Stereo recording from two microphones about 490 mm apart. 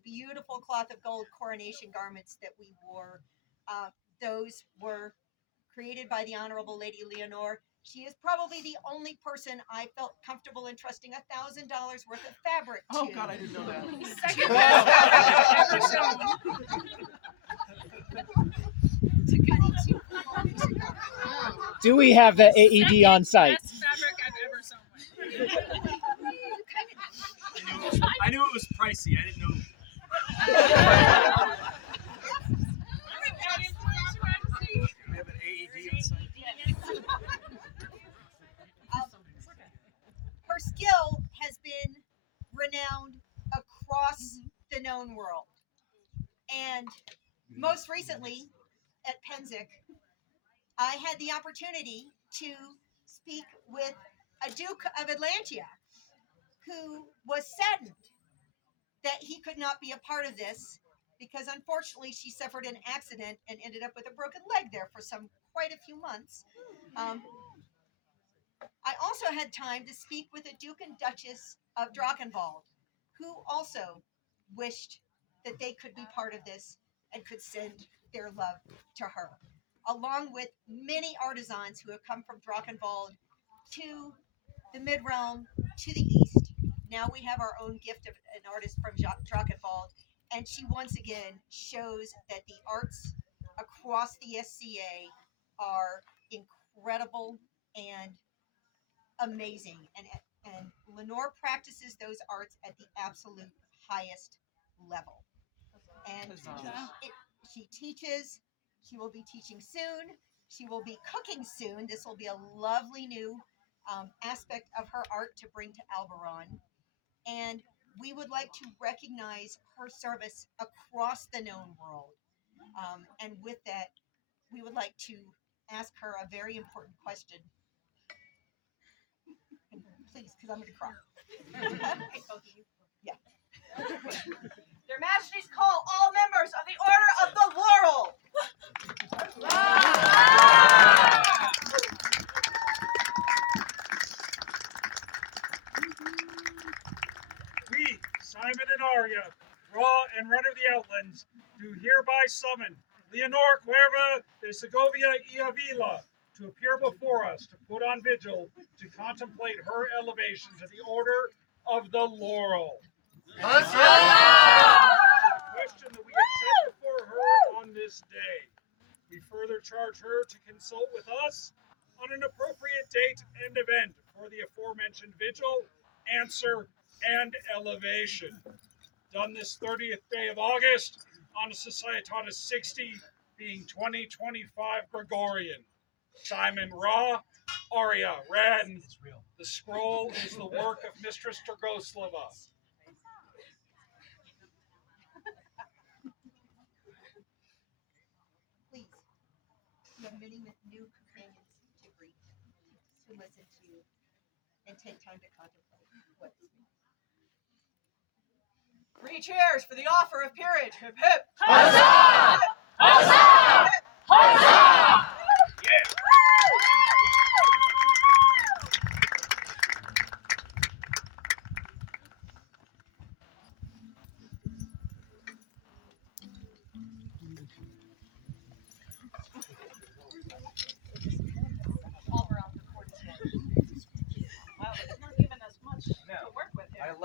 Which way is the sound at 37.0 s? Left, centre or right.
Right.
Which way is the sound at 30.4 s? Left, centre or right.
Right.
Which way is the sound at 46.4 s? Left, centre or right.
Right.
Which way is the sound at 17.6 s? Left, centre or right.
Right.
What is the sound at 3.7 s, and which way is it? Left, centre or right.
Speech, right.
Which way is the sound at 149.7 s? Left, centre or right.
Right.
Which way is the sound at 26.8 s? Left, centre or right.
Right.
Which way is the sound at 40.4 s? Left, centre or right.
Right.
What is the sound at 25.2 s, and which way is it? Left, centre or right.
Chatter, right.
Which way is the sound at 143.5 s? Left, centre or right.
Right.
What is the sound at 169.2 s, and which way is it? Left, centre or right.
Speech, right.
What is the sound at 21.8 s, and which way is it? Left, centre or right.
Speech, right.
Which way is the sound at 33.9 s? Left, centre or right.
Right.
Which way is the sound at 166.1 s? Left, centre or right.
Right.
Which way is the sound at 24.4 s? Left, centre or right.
Right.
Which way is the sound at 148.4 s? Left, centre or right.
Right.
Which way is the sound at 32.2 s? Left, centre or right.
Right.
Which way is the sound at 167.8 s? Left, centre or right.
Right.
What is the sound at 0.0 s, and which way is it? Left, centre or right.
Speech, right.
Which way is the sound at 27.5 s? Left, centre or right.
Right.